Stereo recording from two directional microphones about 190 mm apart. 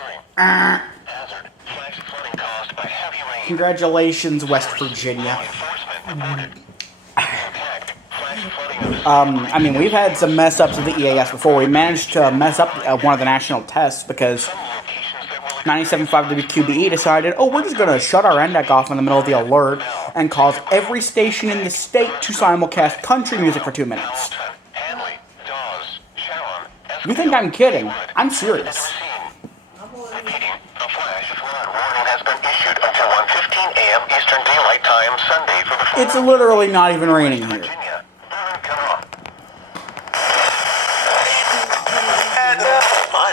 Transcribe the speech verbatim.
Ah. Congratulations, West Virginia. Um, I mean, we've had some mess ups with the E A S before. We managed to mess up uh, one of the national tests because ninety-seven point five W Q B E decided, oh, we're just going to shut our N D E C off in the middle of the alert and cause every station in the state to simulcast country music for two minutes. You think I'm kidding? I'm serious. It's literally not even raining here.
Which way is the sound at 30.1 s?
25° left (ahead or behind).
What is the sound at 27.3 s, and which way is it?
Speech, 5° left (ahead or behind).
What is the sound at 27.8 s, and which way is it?
Speech, 25° left (ahead or behind).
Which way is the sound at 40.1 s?
20° left (ahead or behind).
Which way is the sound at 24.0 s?
25° left (ahead or behind).